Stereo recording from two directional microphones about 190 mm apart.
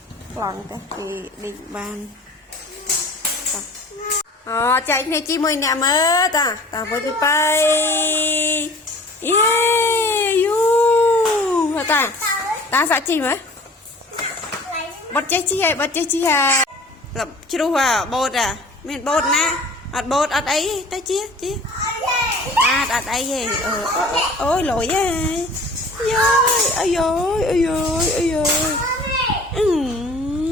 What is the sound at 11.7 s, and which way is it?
A child's voice, 10° left (ahead or behind).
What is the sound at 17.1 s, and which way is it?
A man's voice, centre (ahead or behind).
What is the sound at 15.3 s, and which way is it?
Speech, 10° left (ahead or behind).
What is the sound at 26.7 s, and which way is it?
A man's voice, centre (ahead or behind).